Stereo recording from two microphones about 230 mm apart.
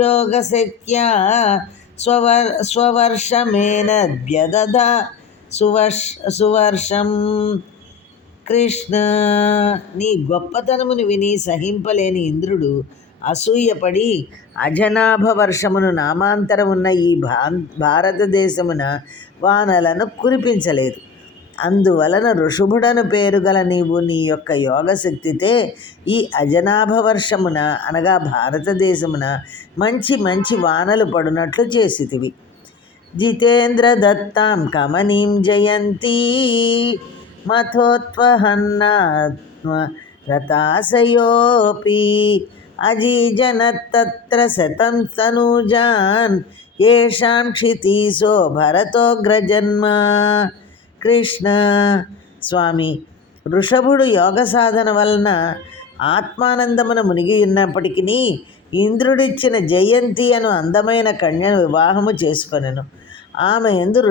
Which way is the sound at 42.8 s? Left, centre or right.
Left.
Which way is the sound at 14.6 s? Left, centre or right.
Centre.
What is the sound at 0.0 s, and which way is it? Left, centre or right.
Speech, left.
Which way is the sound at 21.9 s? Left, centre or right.
Left.